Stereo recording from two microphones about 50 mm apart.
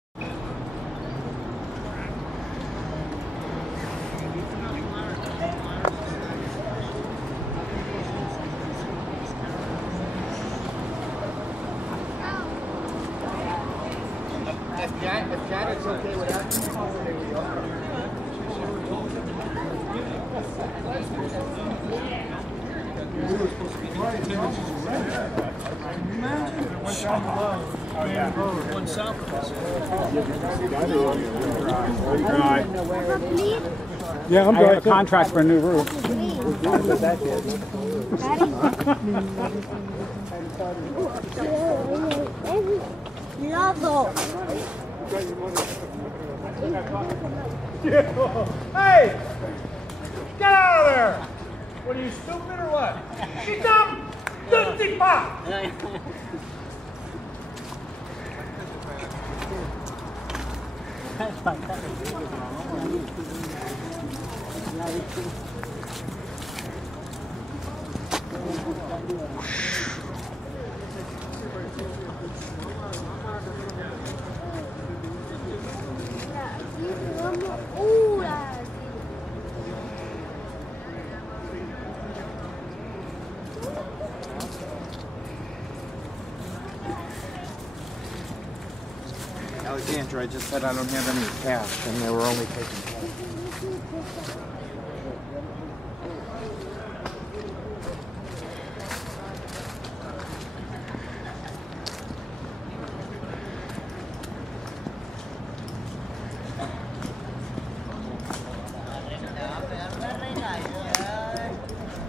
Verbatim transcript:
If Jan, if Janet's okay with that, there we go. We were supposed to be right. Imagine it went down below. Oh, yeah. One south of us. Right. Yeah, I'm I have a contract for a new roof. Love Hey! Get out of there! What are you, stupid or what? Get down! Dirty pop! Alexandra, I just said I don't have any cash, and they were only taking cash.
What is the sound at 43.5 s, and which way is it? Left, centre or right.
Speech, centre.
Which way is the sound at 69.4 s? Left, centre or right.
Left.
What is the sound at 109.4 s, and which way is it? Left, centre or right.
Clip-clop, centre.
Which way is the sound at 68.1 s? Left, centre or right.
Centre.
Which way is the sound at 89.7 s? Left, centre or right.
Centre.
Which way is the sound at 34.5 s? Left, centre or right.
Left.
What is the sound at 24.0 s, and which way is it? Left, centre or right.
Speech, centre.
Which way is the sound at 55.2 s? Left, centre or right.
Centre.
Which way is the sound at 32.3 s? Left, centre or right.
Centre.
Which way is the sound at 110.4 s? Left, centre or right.
Centre.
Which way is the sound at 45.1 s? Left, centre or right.
Right.